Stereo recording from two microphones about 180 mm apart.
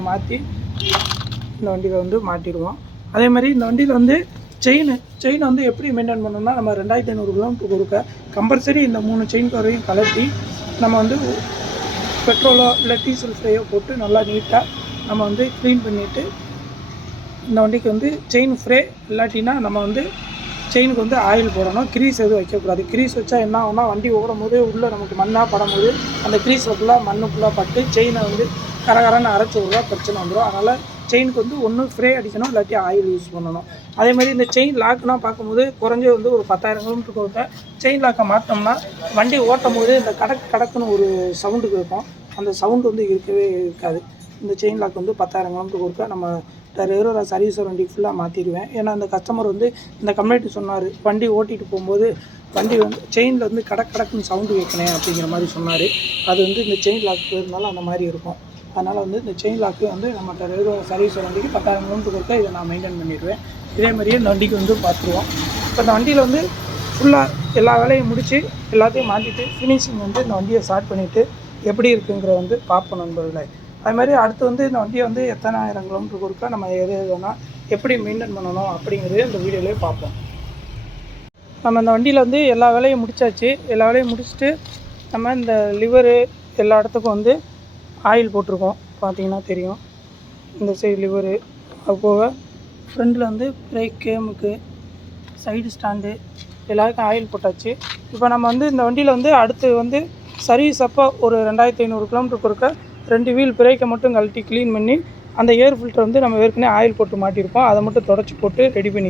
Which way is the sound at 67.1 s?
15° right (ahead or behind).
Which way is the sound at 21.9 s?
15° right (ahead or behind).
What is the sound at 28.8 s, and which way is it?
Speech, 20° right (ahead or behind).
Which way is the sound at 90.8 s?
5° right (ahead or behind).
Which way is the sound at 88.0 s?
5° right (ahead or behind).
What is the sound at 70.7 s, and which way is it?
Speech, centre (ahead or behind).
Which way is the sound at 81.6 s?
5° right (ahead or behind).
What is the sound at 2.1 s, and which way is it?
A woman's voice, 15° right (ahead or behind).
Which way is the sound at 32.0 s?
15° right (ahead or behind).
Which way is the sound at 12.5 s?
15° right (ahead or behind).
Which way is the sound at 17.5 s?
20° right (ahead or behind).